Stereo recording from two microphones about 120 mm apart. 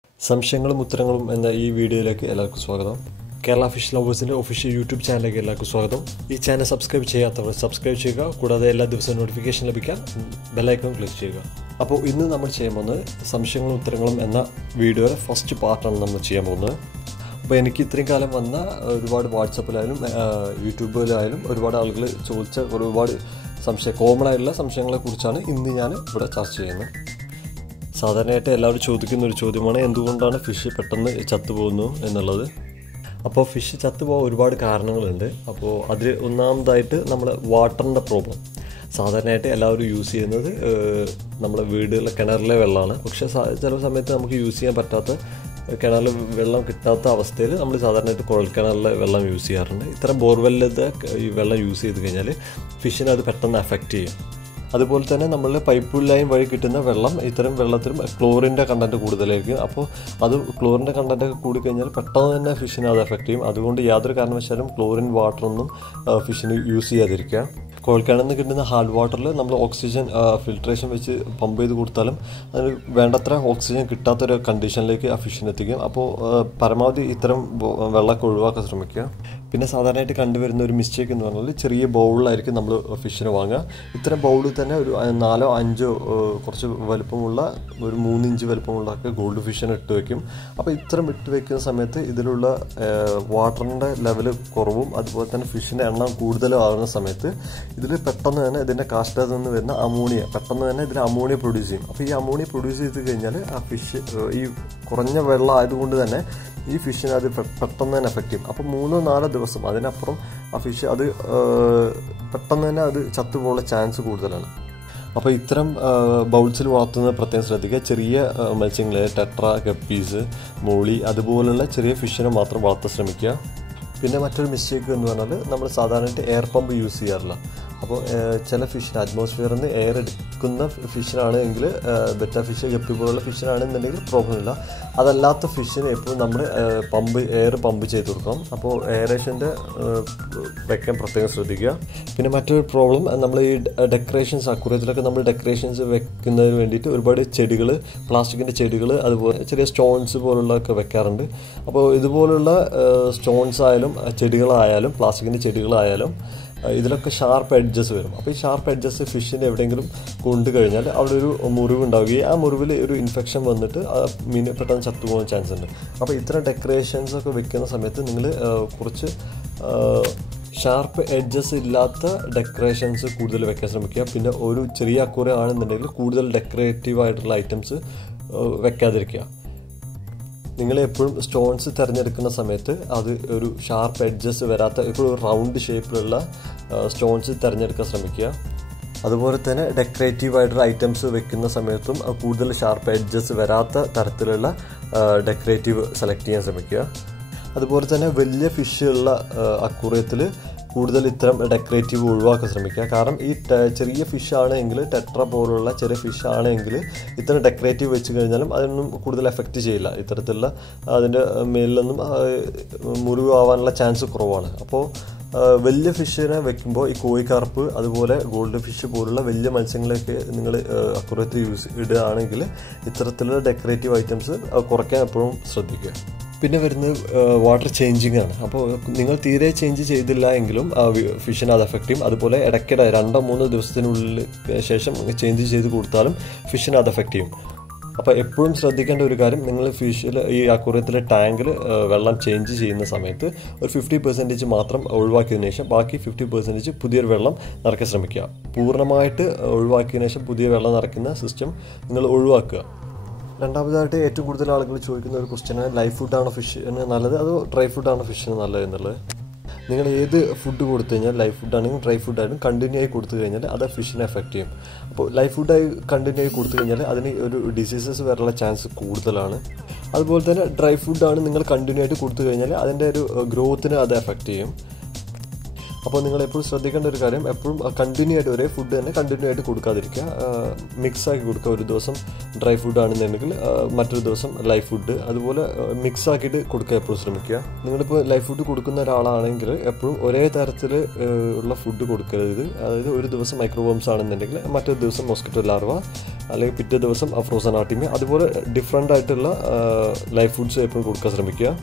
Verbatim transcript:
സംശയങ്ങളും ഉത്തരങ്ങളും എന്ന ഈ വീഡിയോയിലേക്ക് എല്ലാവർക്കും സ്വാഗതം. കേരള ഫിഷ് ലവേഴ്സിൻ്റെ ഒഫീഷ്യൽ യൂട്യൂബ് ചാനലിലേക്ക് എല്ലാവർക്കും സ്വാഗതം. ഈ ചാനൽ സബ്സ്ക്രൈബ് ചെയ്യാത്തവർ സബ്സ്ക്രൈബ് ചെയ്യുക, കൂടാതെ എല്ലാ ദിവസവും നോട്ടിഫിക്കേഷൻ ലഭിക്കാൻ ബെല്ലൈക്കൺ ക്ലിക്ക് ചെയ്യുക. അപ്പോൾ ഇന്ന് നമ്മൾ ചെയ്യാൻ പോകുന്നത് സംശയങ്ങളും ഉത്തരങ്ങളും എന്ന വീഡിയോയുടെ ഫസ്റ്റ് പാർട്ടാണ് നമ്മൾ ചെയ്യാൻ പോകുന്നത്. അപ്പോൾ എനിക്ക് ഇത്രയും കാലം വന്ന ഒരുപാട് വാട്സപ്പിലായാലും യൂട്യൂബിലായാലും ഒരുപാട് ആളുകൾ ചോദിച്ച ഒരുപാട് സംശയം കോമൺ ആയിട്ടുള്ള സംശയങ്ങളെക്കുറിച്ചാണ് ഇന്ന് ഞാൻ ഇവിടെ ചർച്ച ചെയ്യുന്നത്. സാധാരണയായിട്ട് എല്ലാവരും ചോദിക്കുന്ന ഒരു ചോദ്യമാണ് എന്തുകൊണ്ടാണ് ഫിഷ് പെട്ടെന്ന് ചത്തുപോകുന്നു എന്നുള്ളത്. അപ്പോൾ ഫിഷ് ചത്തുപോകാൻ ഒരുപാട് കാരണങ്ങളുണ്ട്. അപ്പോൾ അതിൽ ഒന്നാമതായിട്ട് നമ്മുടെ വാട്ടറിൻ്റെ പ്രോബ്ലം. സാധാരണയായിട്ട് എല്ലാവരും യൂസ് ചെയ്യുന്നത് നമ്മുടെ വീടുകളിലെ കിണറിലെ വെള്ളമാണ്. പക്ഷേ ചില സമയത്ത് നമുക്ക് യൂസ് ചെയ്യാൻ പറ്റാത്ത കിണറിൽ വെള്ളം കിട്ടാത്ത അവസ്ഥയിൽ നമ്മൾ സാധാരണയായിട്ട് കുഴൽക്കിണറിലെ വെള്ളം യൂസ് ചെയ്യാറുണ്ട്. ഇത്തരം ബോർവെല്ലിലത്തെ ഈ വെള്ളം യൂസ് ചെയ്ത് കഴിഞ്ഞാൽ ഫിഷിനെ അത് പെട്ടെന്ന് അഫക്റ്റ് ചെയ്യും. അതുപോലെ തന്നെ നമ്മൾ പൈപ്പ് ലൈൻ വഴി കിട്ടുന്ന വെള്ളം ഇത്തരം വെള്ളത്തിലും ക്ലോറിൻ്റെ കണ്ടൻറ്റ് കൂടുതലായിരിക്കും. അപ്പോൾ അത് ക്ലോറിൻ്റെ കണ്ടൻറ്റൊക്കെ കൂടിക്കഴിഞ്ഞാൽ പെട്ടെന്ന് തന്നെ ഫിഷിനെ അത് എഫക്റ്റ് ചെയ്യും. അതുകൊണ്ട് യാതൊരു കാരണവശാലും ക്ലോറിൻ വാട്ടറൊന്നും ഫിഷിന് യൂസ് ചെയ്യാതിരിക്കുക. കുഴൽക്കിണറിൽ നിന്ന് കിട്ടുന്ന ഹാർഡ് വാട്ടറിൽ നമ്മൾ ഓക്സിജൻ ഫിൽട്രേഷൻ വെച്ച് പമ്പ് ചെയ്ത് കൊടുത്താലും അതിന് വേണ്ടത്ര ഓക്സിജൻ കിട്ടാത്തൊരു കണ്ടീഷനിലേക്ക് ആ ഫിഷിനെത്തിക്കും. അപ്പോൾ പരമാവധി ഇത്തരം വെള്ളമൊക്കെ ഒഴിവാക്കാൻ ശ്രമിക്കുക. പിന്നെ സാധാരണയായിട്ട് കണ്ടുവരുന്ന ഒരു മിസ്റ്റേക്ക് എന്ന് പറഞ്ഞാൽ ചെറിയ ബൗളിലായിരിക്കും നമ്മൾ ഫിഷിനെ വാങ്ങുക. ഇത്തരം ബൗളിൽ തന്നെ ഒരു നാലോ അഞ്ചോ കുറച്ച് വലുപ്പമുള്ള ഒരു മൂന്നിഞ്ച് വലുപ്പമുള്ളതൊക്കെ ഗോൾഡ് ഫിഷിനെ ഇട്ട് വയ്ക്കും. അപ്പോൾ ഇത്തരം ഇട്ട് വയ്ക്കുന്ന സമയത്ത് ഇതിലുള്ള വാട്ടറിൻ്റെ ലെവല് കുറവും അതുപോലെ തന്നെ ഫിഷിൻ്റെ എണ്ണം കൂടുതലും ആകുന്ന സമയത്ത് ഇതിൽ പെട്ടെന്ന് തന്നെ ഇതിൻ്റെ കാഷ്ടത്തിൽ നിന്ന് വരുന്ന അമോണിയ പെട്ടെന്ന് തന്നെ ഇതിൽ അമോണിയ പ്രൊഡ്യൂസ് ചെയ്യും. അപ്പോൾ ഈ അമോണിയ പ്രൊഡ്യൂസ് ചെയ്ത് കഴിഞ്ഞാൽ ആ ഫിഷ് ഈ കുറഞ്ഞ വെള്ളം ആയതുകൊണ്ട് തന്നെ ഈ ഫിഷിനെ അത് പെട്ടെന്ന് തന്നെ എഫക്റ്റ് ചെയ്യും. അപ്പോൾ മൂന്നോ നാലോ ദിവസം അതിനപ്പുറം ആ ഫിഷ് അത് പെട്ടെന്ന് തന്നെ അത് ചത്തുപോകാനുള്ള ചാൻസ് കൂടുതലാണ്. അപ്പോൾ ഇത്തരം ബൗൾസിൽ വളർത്തുന്നത് പ്രത്യേകം ശ്രദ്ധിക്കുക. ചെറിയ മത്സ്യങ്ങൾ ടെട്ര, ഗപ്പീസ്, മോളി അതുപോലുള്ള ചെറിയ ഫിഷിനെ മാത്രം വളർത്താൻ ശ്രമിക്കുക. പിന്നെ മറ്റൊരു മിസ്റ്റേക്ക് എന്ന് പറഞ്ഞാൽ നമ്മൾ സാധാരണയായിട്ട് എയർ പമ്പ് യൂസ് ചെയ്യാറില്ല. അപ്പോൾ ചില ഫിഷിന് അറ്റ്മോസ്ഫിയറിൽ നിന്ന് എയർ എടുക്കുന്ന ഫിഷിനാണ് എങ്കിൽ ബെറ്റ ഫിഷ്, ഗപ്പി പോലുള്ള ഫിഷിനാണെന്നുണ്ടെങ്കിൽ പ്രോബ്ലം ഇല്ല. അതല്ലാത്ത ഫിഷിന് എപ്പോഴും നമ്മൾ പമ്പ് എയർ പമ്പ് ചെയ്ത് കൊടുക്കണം. അപ്പോൾ എയറേഷൻ്റെ വെക്കാൻ പ്രത്യേകം ശ്രദ്ധിക്കുക. പിന്നെ മറ്റൊരു പ്രോബ്ലം നമ്മൾ ഈ ഡെക്കറേഷൻസ് അക്വേറിയത്തിലൊക്കെ നമ്മൾ ഡെക്കറേഷൻസ് വെക്കുന്നതിന് വേണ്ടിയിട്ട് ഒരുപാട് ചെടികൾ, പ്ലാസ്റ്റിക്കിൻ്റെ ചെടികൾ അതുപോലെ ചെറിയ സ്റ്റോൺസ് പോലുള്ളതൊക്കെ വെക്കാറുണ്ട്. അപ്പോൾ ഇതുപോലുള്ള സ്റ്റോൺസ് ആയാലും ചെടികളായാലും പ്ലാസ്റ്റിക്കിൻ്റെ ചെടികളായാലും ഇതിലൊക്കെ ഷാർപ്പ് എഡ്ജസ് വരും. അപ്പോൾ ഈ ഷാർപ്പ് എഡ്ജസ് ഫിഷിന് എവിടെയെങ്കിലും കൊണ്ടു കഴിഞ്ഞാൽ അവിടെ ഒരു മുറിവ് ഉണ്ടാവുകയും ആ മുറിവിൽ ഒരു ഇൻഫെക്ഷൻ വന്നിട്ട് മീൻ പെട്ടെന്ന് ചത്തുപോകാൻ ചാൻസ് ഉണ്ട്. അപ്പോൾ ഇത്തരം ഡെക്കറേഷൻസ് ഒക്കെ വെക്കുന്ന സമയത്ത് നിങ്ങൾ കുറച്ച് ഷാർപ്പ് എഡ്ജസ് ഇല്ലാത്ത ഡെക്കറേഷൻസ് കൂടുതൽ വെക്കാൻ ശ്രമിക്കുക. പിന്നെ ഒരു ചെറിയ അക്വേറിയം ആണെന്നുണ്ടെങ്കിൽ കൂടുതൽ ഡെക്കറേറ്റീവ് ആയിട്ടുള്ള ഐറ്റംസ് വെക്കാതിരിക്കുക. നിങ്ങൾ എപ്പോഴും സ്റ്റോൺസ് തിരഞ്ഞെടുക്കുന്ന സമയത്ത് അത് ഒരു ഷാർപ്പ് എഡ്ജസ് വരാത്ത എപ്പോഴും ഒരു റൗണ്ട് ഷേപ്പിലുള്ള സ്റ്റോൺസ് തിരഞ്ഞെടുക്കാൻ ശ്രമിക്കുക. അതുപോലെ തന്നെ ഡെക്കറേറ്റീവ് ആയിട്ടുള്ള ഐറ്റംസ് വെക്കുന്ന സമയത്തും കൂടുതൽ ഷാർപ്പ് എഡ്ജസ് വരാത്ത തരത്തിലുള്ള ഡെക്കറേറ്റീവ് സെലക്ട് ചെയ്യാൻ ശ്രമിക്കുക. അതുപോലെ തന്നെ വലിയ ഫിഷ് ഉള്ള അക്വേറിയത്തിൽ കൂടുതൽ ഇത്തരം ഡെക്കറേറ്റീവ് ഒഴിവാക്കാൻ ശ്രമിക്കുക. കാരണം ഈ ചെറിയ ഫിഷ് ആണെങ്കിൽ, ടെട്ര പോലുള്ള ചെറിയ ഫിഷ് ആണെങ്കിൽ ഇത്തരം ഡെക്കറേറ്റീവ് വെച്ച് കഴിഞ്ഞാലും അതൊന്നും കൂടുതൽ എഫക്റ്റ് ചെയ്യില്ല. ഇത്തരത്തിലുള്ള അതിൻ്റെ മേലിലൊന്നും മുറിവാകാനുള്ള ചാൻസ് കുറവാണ്. അപ്പോൾ വലിയ ഫിഷിനെ വെക്കുമ്പോൾ ഈ കോഴിക്കാർപ്പ് അതുപോലെ ഗോൾഡ് ഫിഷ് പോലുള്ള വലിയ മത്സ്യങ്ങളൊക്കെ നിങ്ങൾ അക്വേറിയത്തിൽ യൂസ് ഇടുകയാണെങ്കിൽ ഇത്തരത്തിലുള്ള ഡെക്കറേറ്റീവ് ഐറ്റംസ് കുറയ്ക്കാൻ എപ്പോഴും ശ്രദ്ധിക്കുക. പിന്നെ വരുന്നത് വാട്ടർ ചേഞ്ചിങ് ആണ്. അപ്പോൾ നിങ്ങൾ തീരെ ചേഞ്ച് ചെയ്തില്ല എങ്കിലും ഫിഷിനെ അത് എഫക്റ്റ് ചെയ്യും. അതുപോലെ ഇടയ്ക്കിടെ രണ്ടോ മൂന്നോ ദിവസത്തിനുള്ളിൽ ശേഷം ചേഞ്ച് ചെയ്ത് കൊടുത്താലും ഫിഷിനെ അത് എഫക്റ്റ് ചെയ്യും. അപ്പോൾ എപ്പോഴും ശ്രദ്ധിക്കേണ്ട ഒരു കാര്യം, നിങ്ങൾ ഫിഷിൽ ഈ അക്വേറിയത്തിലെ ടാങ്കിൽ വെള്ളം ചേഞ്ച് ചെയ്യുന്ന സമയത്ത് ഒരു ഫിഫ്റ്റി പെർസെൻറ്റേജ് മാത്രം ഒഴിവാക്കിയതിനു ശേഷം ബാക്കി ഫിഫ്റ്റി പെർസെൻറ്റേജ് പുതിയൊരു വെള്ളം നിറയ്ക്കാൻ ശ്രമിക്കുക. പൂർണ്ണമായിട്ട് ഒഴിവാക്കിയതിനു ശേഷം പുതിയ വെള്ളം നിറയ്ക്കുന്ന സിസ്റ്റം നിങ്ങൾ ഒഴിവാക്കുക. രണ്ടാമതായിട്ട് ഏറ്റവും കൂടുതൽ ആളുകൾ ചോദിക്കുന്ന ഒരു ക്വസ്റ്റ്യനാണ്, ലൈവ് ഫുഡാണോ ഫിഷിന് നല്ലത് അതോ ഡ്രൈ ഫുഡാണോ ഫിഷിന് നല്ലത് എന്നുള്ളത്. നിങ്ങൾ ഏത് ഫുഡ് കൊടുത്തു കഴിഞ്ഞാൽ, ലൈവ് ഫുഡാണെങ്കിലും ഡ്രൈ ഫുഡായിട്ടും കണ്ടിന്യൂ ആയി കൊടുത്തു കഴിഞ്ഞാൽ അത് ഫിഷിനെ എഫക്റ്റ് ചെയ്യും. അപ്പോൾ ലൈവ് ഫുഡായി കണ്ടിന്യൂ ആയി കൊടുത്തു കഴിഞ്ഞാൽ അതിന് ഒരു ഡിസീസസ് വരാനുള്ള ചാൻസ് കൂടുതലാണ്. അതുപോലെ തന്നെ ഡ്രൈ ഫുഡാണ് നിങ്ങൾ കണ്ടിന്യൂ ആയിട്ട് കൊടുത്തു കഴിഞ്ഞാൽ അതിൻ്റെ ഒരു ഗ്രോത്തിനെ അത് എഫക്റ്റ് ചെയ്യും. അപ്പോൾ നിങ്ങൾ എപ്പോഴും ശ്രദ്ധിക്കേണ്ട ഒരു കാര്യം, എപ്പോഴും കണ്ടിന്യൂ ആയിട്ട് ഒരേ ഫുഡ് തന്നെ കണ്ടിന്യൂ ആയിട്ട് കൊടുക്കാതിരിക്കുക. മിക്സാക്കി കൊടുക്കുക. ഒരു ദിവസം ഡ്രൈ ഫുഡ് ആണെന്നുണ്ടെങ്കിൽ മറ്റൊരു ദിവസം ലൈവ് ഫുഡ്, അതുപോലെ മിക്സ് ആക്കിയിട്ട് കൊടുക്കുക എപ്പോഴും ശ്രമിക്കുക. നിങ്ങളിപ്പോൾ ലൈവ് ഫുഡ് കൊടുക്കുന്ന ഒരാളാണെങ്കിൽ എപ്പോഴും ഒരേ തരത്തിൽ ഉള്ള ഫുഡ് കൊടുക്കരുത്. അതായത് ഒരു ദിവസം മൈക്രോവേംസ് ആണെന്നുണ്ടെങ്കിൽ മറ്റൊരു ദിവസം മോസ്കിറ്റോ ലാർവ, അല്ലെങ്കിൽ പിറ്റേ ദിവസം ഫ്രോസൺ ആർട്ടിമിയ, അതുപോലെ ഡിഫറെൻ്റ് ആയിട്ടുള്ള ലൈവ് ഫുഡ്സ് എപ്പോഴും കൊടുക്കാൻ ശ്രമിക്കുക.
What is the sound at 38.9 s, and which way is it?
Speech, 90° left.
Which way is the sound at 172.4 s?
55° left (ahead or behind).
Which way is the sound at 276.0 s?
35° left (ahead or behind).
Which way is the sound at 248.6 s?
45° left (ahead or behind).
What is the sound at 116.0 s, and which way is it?
Speech, 40° left (ahead or behind).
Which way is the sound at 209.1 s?
35° left (ahead or behind).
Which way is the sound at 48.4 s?
90° left.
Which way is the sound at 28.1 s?
50° left (ahead or behind).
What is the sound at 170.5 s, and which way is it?
Speech, 55° left (ahead or behind).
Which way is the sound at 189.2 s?
25° left (ahead or behind).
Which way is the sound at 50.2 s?
70° left (ahead or behind).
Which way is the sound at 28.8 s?
70° left (ahead or behind).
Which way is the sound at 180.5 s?
40° left (ahead or behind).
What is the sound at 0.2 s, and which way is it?
Speech, 60° left (ahead or behind).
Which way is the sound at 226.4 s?
65° left (ahead or behind).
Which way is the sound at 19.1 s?
40° left (ahead or behind).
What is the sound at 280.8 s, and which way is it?
Speech, 50° left (ahead or behind).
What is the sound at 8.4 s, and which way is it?
Speech, 75° left (ahead or behind).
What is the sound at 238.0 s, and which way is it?
Speech, 55° left (ahead or behind).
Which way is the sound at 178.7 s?
55° left (ahead or behind).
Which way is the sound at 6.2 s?
80° left.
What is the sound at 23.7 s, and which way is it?
Speech, 40° left (ahead or behind).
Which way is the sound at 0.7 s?
40° left (ahead or behind).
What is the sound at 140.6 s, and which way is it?
Speech, 15° left (ahead or behind).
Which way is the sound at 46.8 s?
90° left.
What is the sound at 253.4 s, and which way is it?
Speech, 35° left (ahead or behind).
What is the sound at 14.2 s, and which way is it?
Speech, 90° left.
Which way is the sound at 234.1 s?
70° left (ahead or behind).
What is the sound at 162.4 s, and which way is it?
Speech, 35° left (ahead or behind).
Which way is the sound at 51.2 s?
90° left.